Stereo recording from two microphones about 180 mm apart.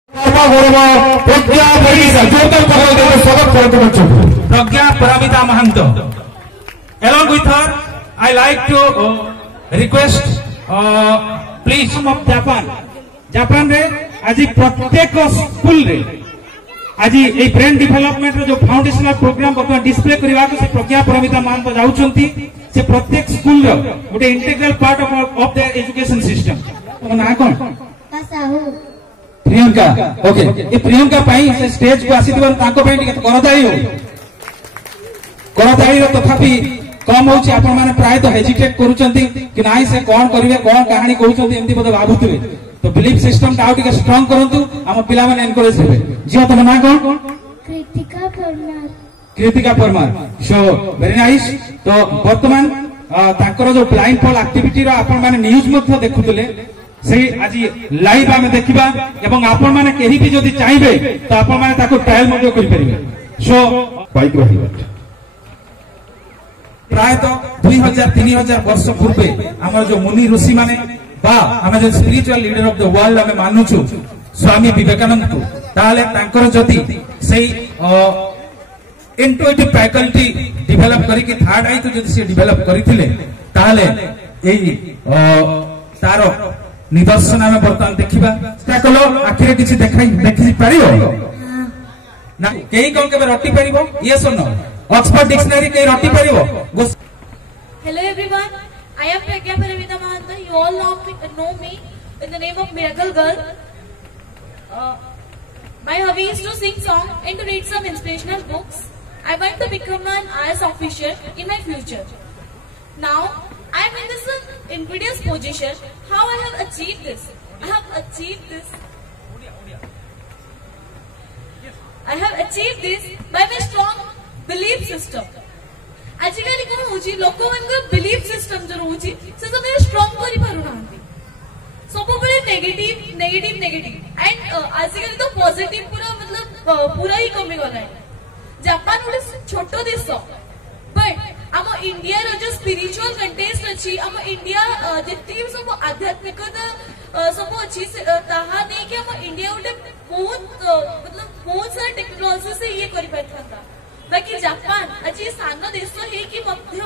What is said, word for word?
प्रज्ञा परिमिता जोरदार पकड़ स्वागत करते प्रज्ञा परिमिता Mahanto. Along with her, I like to uh, request, uh, please, of Japan. Japan रे आज प्रत्येक स्कूल रे आज ये ब्रेन डेवलपमेंट रो जो फाउंडेशनल प्रोग्राम बर्तमान डिस्प्ले करवा को से प्रज्ञा परिमिता महंतो जाउछंती. से प्रत्येक स्कूल रो गोटे integral part of of the education system. तो ना कोन साहू प्रियंका. ओके, ये प्रियंका पाई से स्टेज को आसी दिवन ताको पाई टिके करताई हो करताई रो तथापि कम होची. आपण माने प्राय तो हेजिटेट करूचंती कि नाही से कोन करिवे कोन कहानी कहउचंती एमती बद भाबुतबे. तो बिलीफ सिस्टम का टिके स्ट्रांग करंतु. हम पिला माने एनकरेज हेबे. जियो तो ना कोन Kritika Parmar. Kritika Parmar. So very nice. तो वर्तमान ताकर जो ब्लाइंड फॉल एक्टिविटी रो आपण माने न्यूज मध्ये देखुतले से आज लाइव आमे देखिबा एवं आपण माने केही भी जदि चाहिबे तो आपण माने ताको ट्रायल मध्ये करि परिबे. सो बाइक रहिबा प्राय तो दुई हजार तीन हजार वर्ष पूर्वे हमर जो मुनि ऋषि माने बा हमें जो spiritual leader of the world हमें मानुछु स्वामी विवेकानंद को ताले तांकर जति सेही इंट्यूटिव फैकल्टी डेवलप करी कि थर्ड आई तो जति से डेवलप करिथिले ताले एही तारो निदर्शन में बर्तमान देखिबा. ताकलो आखिरे किछि देखाई देखि पारियो ना केही कोन के रटी पारिबो. यस और नो. ऑक्सफोर्ड डिक्शनरी के रटी पारिबो. हेलो एवरीवन, आई एम प्रज्ञा परिमिता Mahanto. You all know me in the name of miracle girl. My hobby is to sing song and to read some inspirational books. I want to become an I A S officer in my future. Now I am in this invidious position. How I have achieved this? I have achieved this. I have achieved this by my strong belief system. आजिकल कौन होची लोको मन का belief system जो होची से सब मेरे strong करी पारु नांती. सब बड़े negative, negative, negative. And आजिकल तो positive पूरा मतलब पूरा ही कमी गला है. जापान गोटे छोटो देश बट आम इंडिया रो जो स्पिरिचुअल कंटेस्ट अच्छी आम इंडिया जितनी सब आध्यात्मिकता सब अच्छी ताहा नहीं कि आम इंडिया गोटे बहुत मतलब बहुत सारा टेक्नोलॉजी से ये कर पारथांता. बाकी जापान आज सान देश है कि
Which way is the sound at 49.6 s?
60° right (ahead or behind).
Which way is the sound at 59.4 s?
50° right (ahead or behind).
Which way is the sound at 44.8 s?
60° right (ahead or behind).